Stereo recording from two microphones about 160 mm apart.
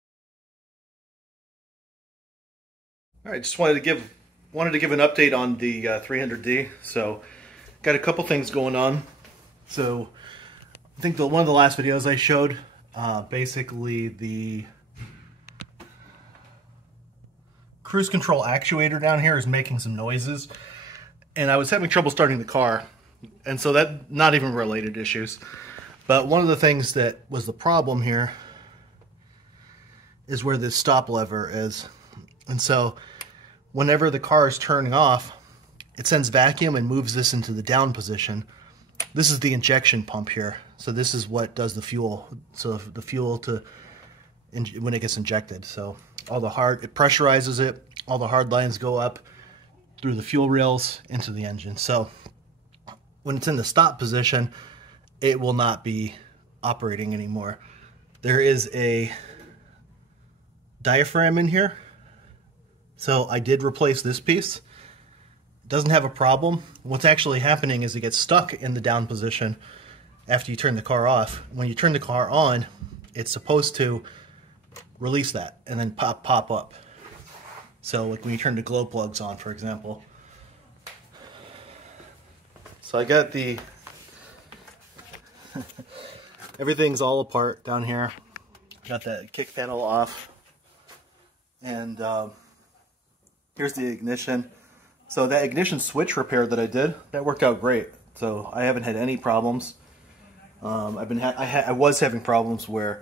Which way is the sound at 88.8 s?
45° right (ahead or behind).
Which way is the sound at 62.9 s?
35° right (ahead or behind).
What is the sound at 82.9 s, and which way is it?
Speech, 25° right (ahead or behind).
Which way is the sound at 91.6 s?
30° right (ahead or behind).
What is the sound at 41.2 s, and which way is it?
Speech, 30° right (ahead or behind).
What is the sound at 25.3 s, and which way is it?
Speech, 15° left (ahead or behind).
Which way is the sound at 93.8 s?
15° right (ahead or behind).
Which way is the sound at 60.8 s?
40° right (ahead or behind).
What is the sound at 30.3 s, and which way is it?
Speech, 20° right (ahead or behind).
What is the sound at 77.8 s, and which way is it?
Speech, 40° right (ahead or behind).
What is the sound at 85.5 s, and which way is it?
Speech, 30° right (ahead or behind).